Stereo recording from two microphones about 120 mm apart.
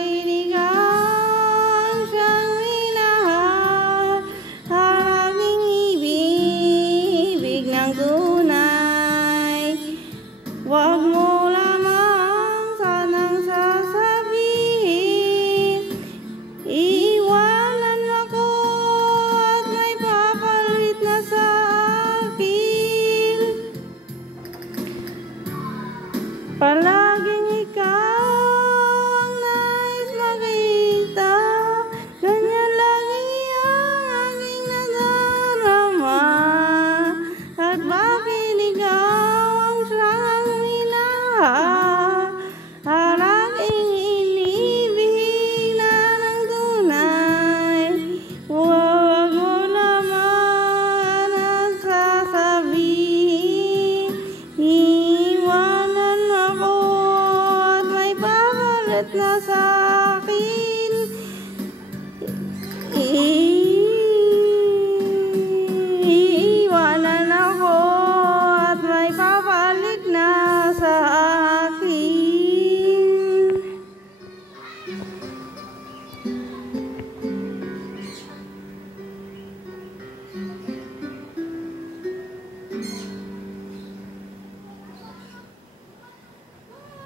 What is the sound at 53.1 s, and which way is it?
Humming, 25° right (ahead or behind).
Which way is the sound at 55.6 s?
50° right (ahead or behind).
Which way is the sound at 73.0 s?
35° right (ahead or behind).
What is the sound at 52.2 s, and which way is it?
Female singing, 25° right (ahead or behind).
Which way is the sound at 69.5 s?
25° right (ahead or behind).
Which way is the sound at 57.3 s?
25° right (ahead or behind).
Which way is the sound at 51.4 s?
50° right (ahead or behind).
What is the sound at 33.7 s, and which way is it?
Music, 20° right (ahead or behind).